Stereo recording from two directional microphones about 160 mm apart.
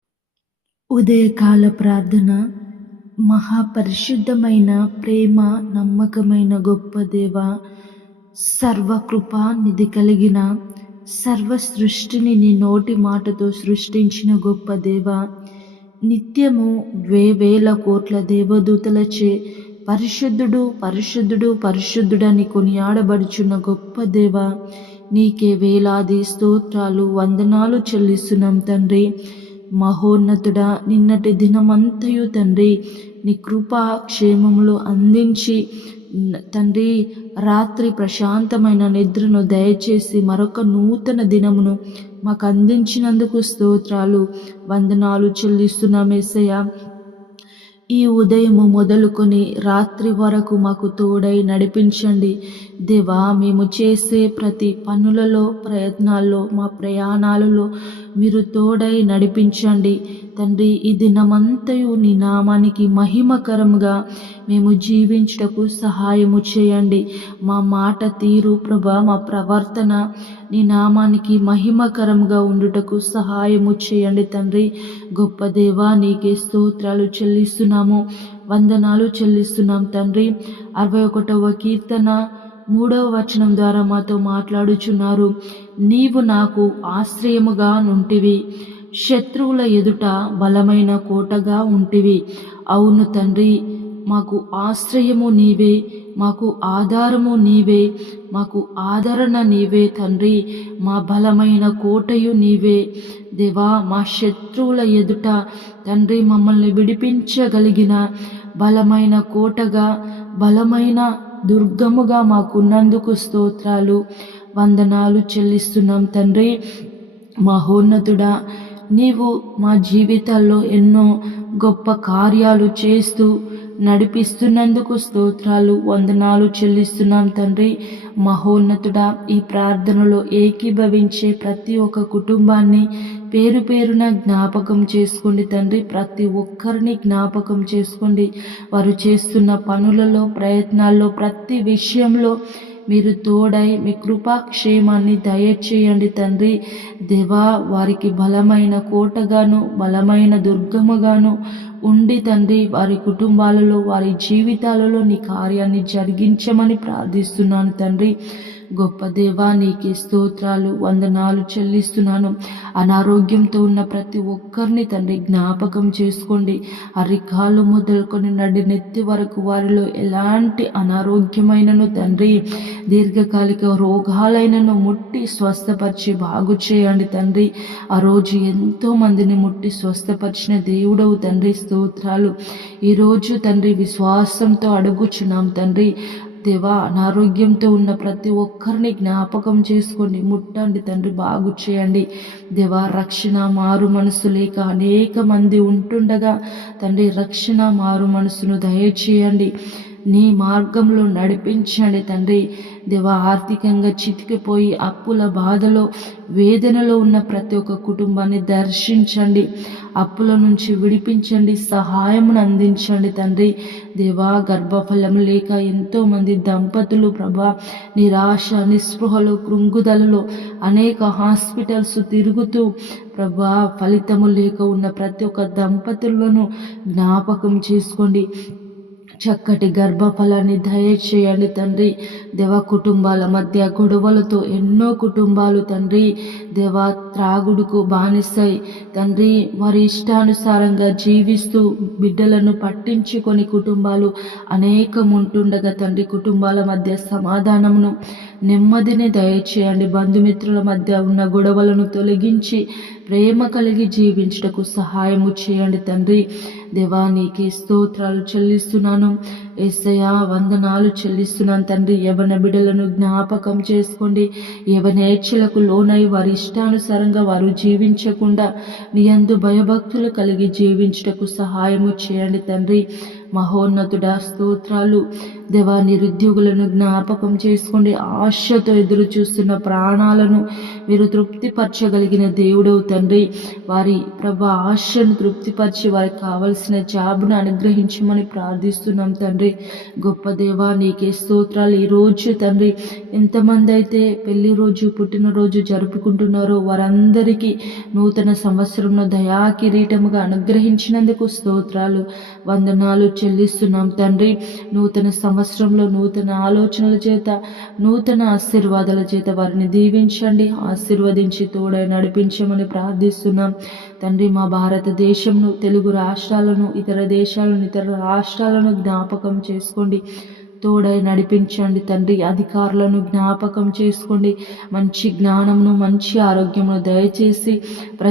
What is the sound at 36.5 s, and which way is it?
A woman's voice, centre (ahead or behind).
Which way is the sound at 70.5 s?
5° right (ahead or behind).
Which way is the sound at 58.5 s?
5° right (ahead or behind).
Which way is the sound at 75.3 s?
5° right (ahead or behind).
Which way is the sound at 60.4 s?
5° right (ahead or behind).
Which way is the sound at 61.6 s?
5° right (ahead or behind).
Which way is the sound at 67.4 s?
5° right (ahead or behind).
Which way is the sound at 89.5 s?
10° right (ahead or behind).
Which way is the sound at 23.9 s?
Centre (ahead or behind).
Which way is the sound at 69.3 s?
10° right (ahead or behind).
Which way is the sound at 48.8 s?
5° right (ahead or behind).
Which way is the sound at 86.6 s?
15° right (ahead or behind).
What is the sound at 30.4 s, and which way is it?
A woman's voice, centre (ahead or behind).